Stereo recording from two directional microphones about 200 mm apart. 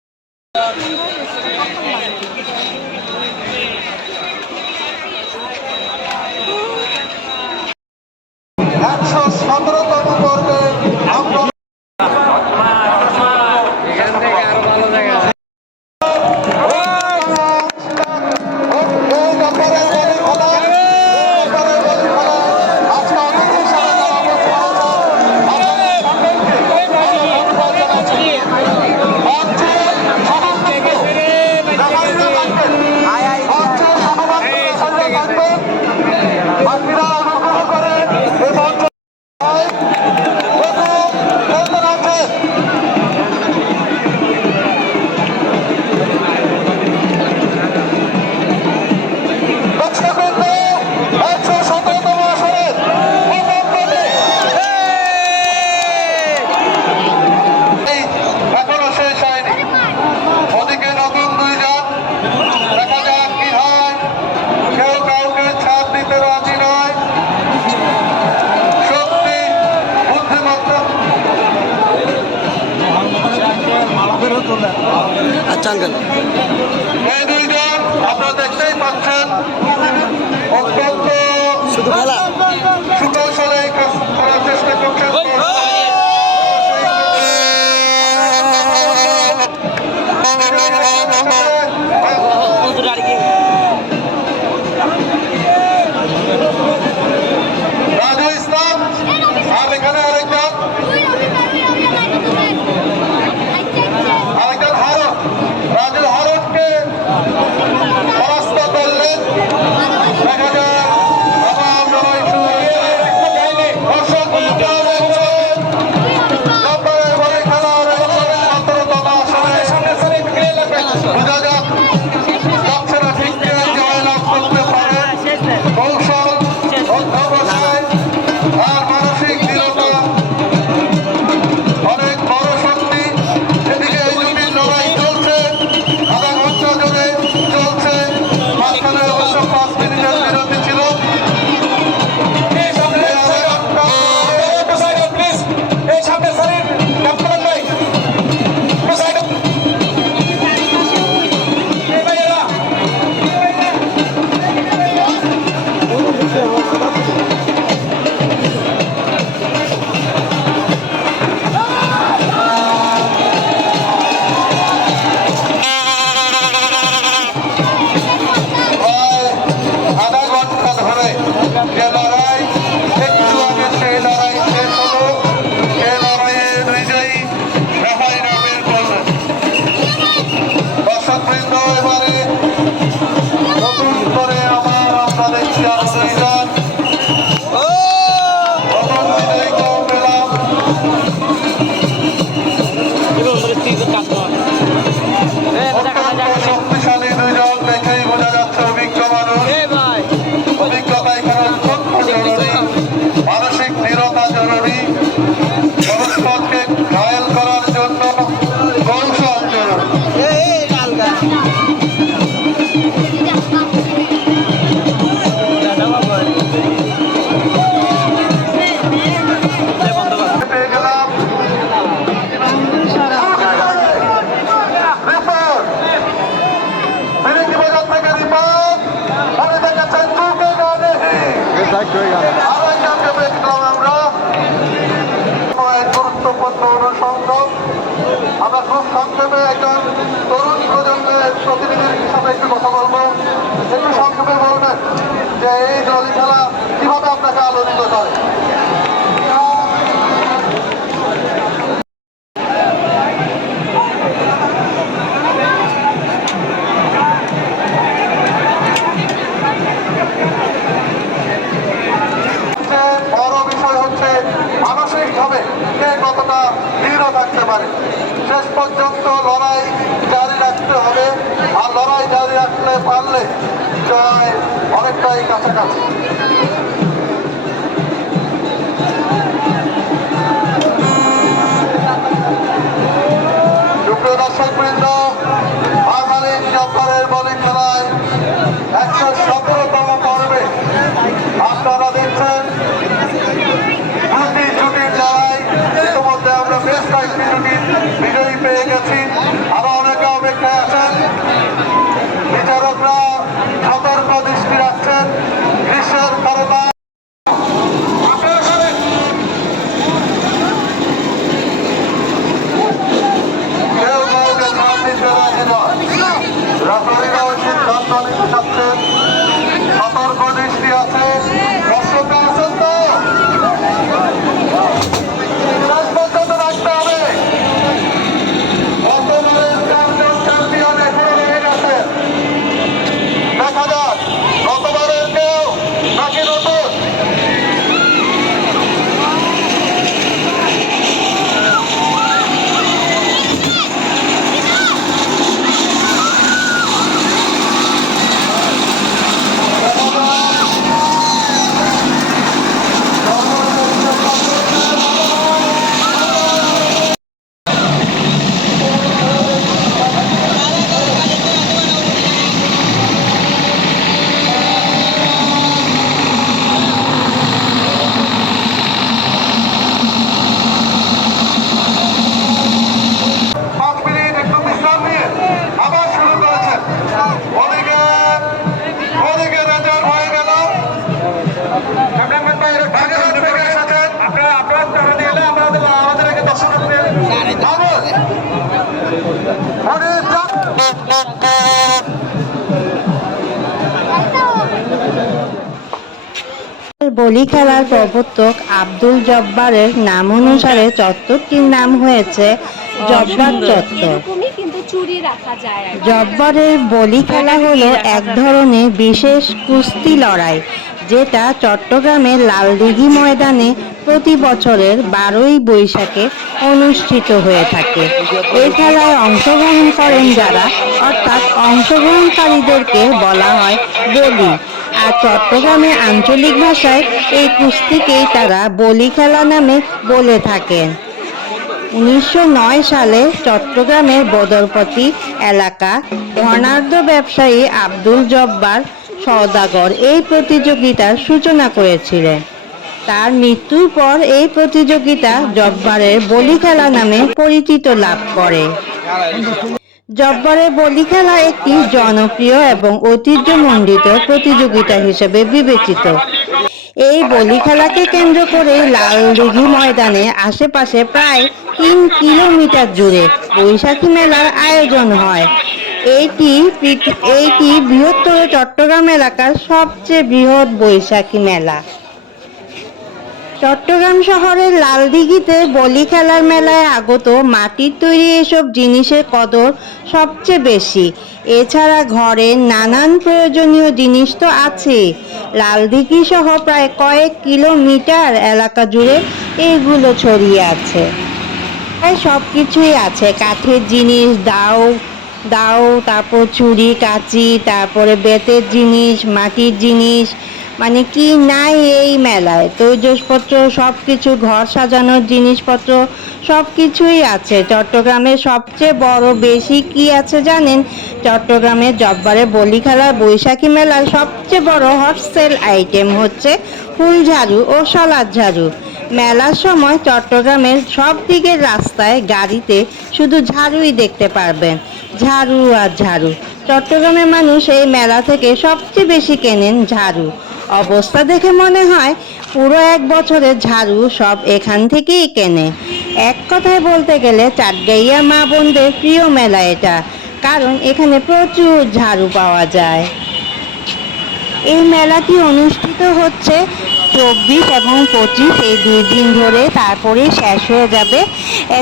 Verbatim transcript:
একশো সতেরোতম পর্বে এই দুইজন আপনারা দেখতেই পাচ্ছেন অত্যন্ত সুকৌশলে করার চেষ্টা করছেন। রাজু ইসলাম আর এখানে আরেকজন আরেকজন হারুন রাজু হারুনকে পরাস্ত করলেন। দেখা যায় শক্তিশালী দুইজন দেখেই বোঝা যাচ্ছে অভিজ্ঞ মানুষ। অভিজ্ঞতা এখানে অত্যন্ত জরুরি, মানসিক দৃঢ়তা জরুরি, পরস্পরকে ঘায়েল করার জন্য কৌশল জরুরি। গুরুত্বপূর্ণ অনুসন্ধান আমরা খুব সংক্ষেপে একজন তরুণ প্রজন্মের প্রতিনিধির হিসাবে একটু কথা বলবো। একটু সংক্ষেপে বলবেন যে এই জলি খেলা কিভাবে আপনাকে আলোচিত করে। মানসিকভাবে কে কতটা দৃঢ় থাকতে পারে, শেষ পর্যন্ত লড়াই জারি রাখতে হবে। আর লড়াই জারি রাখতে পারলে জয় অনেকটাই কাছাকাছি। সুপ্রিয় দর্শকবৃন্দ, বাঙালির জব্বারের বলি খেলায় একশো সতেরোতম পর্বে আপনারা দেখছেন দুটি জুটির লড়াই। ইতিমধ্যে আমরা বেশ কয়েকটি জুটির বিজয়ী পেয়ে গেছি, আরো অনেকে অপেক্ষায় আছেন। বিচারকরা সতর্ক দৃষ্টি রাখছেন গ্রীষ্মের কারণে। সিদ্ধান্ত নিতে চাচ্ছেন, সতর্ক দৃষ্টি আছে। দর্শকরা আছেন তো, শেষ পর্যন্ত রাখতে হবে। বর্তমানের চ্যাম্পিয়ন চ্যাম্পিয়ন এখনো রয়ে গেছে। দেখা যাক গতবারের কেউ নাকি নতুন। বলি খেলার প্রবর্তক আব্দুল জব্বারের নাম অনুসারে চত্বরটির নাম হয়েছে জব্বার চত্বর। জব্বারের বলি খেলা হলো এক ধরনের বিশেষ কুস্তি লড়াই, যেটা চট্টগ্রামের লালদিঘি ময়দানে প্রতি বছরের বারোই বৈশাখে অনুষ্ঠিত হয়ে থাকে। এই খেলায় অংশগ্রহণ করেন যারা, অর্থাৎ অংশগ্রহণকারীদেরকে বলা হয় বলি। আর চট্টগ্রামে আঞ্চলিক ভাষায় এই কুস্তিকেই তারা বলি খেলা নামে বলে থাকেন। উনিশশো নয় সালে চট্টগ্রামের বদরপতি এলাকা ধনাঢ্য ব্যবসায়ী আব্দুল জব্বার সওদাগর এই প্রতিযোগিতার সূচনা করেছিলেন। তার মৃত্যুর পর এই প্রতিযোগিতা জব্বারের বলি খেলা নামে পরিচিত লাভ করে। জব্বারের বলি খেলা একটি জনপ্রিয় এবং ঐতিহ্যমণ্ডিত প্রতিযোগিতা হিসেবে বিবেচিত। এই বলি খেলাকে কেন্দ্র করে লালদিঘি ময়দানে আশেপাশে প্রায় তিন কিলোমিটার জুড়ে বৈশাখী মেলার আয়োজন হয়। এইটি এইটি বৃহত্তর চট্টগ্রাম এলাকার সবচেয়ে বৃহৎ বৈশাখী মেলা। চট্টগ্রাম শহরের লালদিঘিতে বলি খেলার মেলায় আগত মাটির তৈরি এসব জিনিসের কদর সবচেয়ে বেশি। এছাড়া ঘরের নানান প্রয়োজনীয় জিনিস তো আছে। লালদিঘি সহ প্রায় কয়েক কিলোমিটার এলাকা জুড়ে এইগুলো ছড়িয়ে আছে। প্রায় সব কিছুই আছে, কাঠের জিনিস, দাও দাও তারপর ছুরি কাঁচি, তারপরে বেতের জিনিস, মাটির জিনিস, মানে কি নাই এই মেলায়। তৈজসপত্র সব কিছু, ঘর সাজানোর জিনিসপত্র সব কিছুই আছে। চট্টগ্রামের সবচেয়ে বড় বেশি কি আছে জানেন? চট্টগ্রামের জব্বারের বলি খেলার বৈশাখী মেলার সবচেয়ে বড় হট সেল আইটেম হচ্ছে ফুলঝাড়ু ও শলার ঝাড়ু। মেলার সময় চট্টগ্রামের সব দিকের রাস্তায় গাড়িতে শুধু ঝাড়ুই দেখতে পারবেন, ঝাড়ু আর ঝাড়ু। চট্টগ্রামের মানুষ এই মেলা থেকে সবচেয়ে বেশি কেনেন ঝাড়ু। অবস্থা দেখে মনে হয় পুরো এক বছরের ঝাড়ু সব এখান থেকেই কেনে। এক কথায় বলতে গেলে চাটগাইয়া মা বোনদের প্রিয় মেলা এটা, কারণ এখানে প্রচুর ঝাড়ু পাওয়া যায়। এই মেলাটি অনুষ্ঠিত হচ্ছে চব্বিশ এবং পঁচিশ এই দুই দিন ধরে, তারপরে শেষ হয়ে যাবে।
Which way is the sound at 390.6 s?
55° right (ahead or behind).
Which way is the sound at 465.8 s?
45° left (ahead or behind).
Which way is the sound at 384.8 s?
60° right (ahead or behind).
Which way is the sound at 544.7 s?
45° left (ahead or behind).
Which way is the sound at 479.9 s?
40° left (ahead or behind).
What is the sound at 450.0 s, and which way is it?
Speech, 45° left (ahead or behind).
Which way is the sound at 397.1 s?
45° left (ahead or behind).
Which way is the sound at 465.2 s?
55° right (ahead or behind).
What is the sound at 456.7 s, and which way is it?
Speech, 45° left (ahead or behind).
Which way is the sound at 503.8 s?
40° left (ahead or behind).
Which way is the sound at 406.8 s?
50° left (ahead or behind).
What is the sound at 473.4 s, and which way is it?
Speech, 40° left (ahead or behind).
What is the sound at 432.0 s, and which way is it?
Speech, 40° left (ahead or behind).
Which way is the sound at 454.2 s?
45° left (ahead or behind).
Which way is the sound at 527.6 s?
45° left (ahead or behind).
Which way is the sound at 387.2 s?
60° right (ahead or behind).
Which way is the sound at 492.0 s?
40° left (ahead or behind).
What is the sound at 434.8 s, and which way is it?
Speech, 50° left (ahead or behind).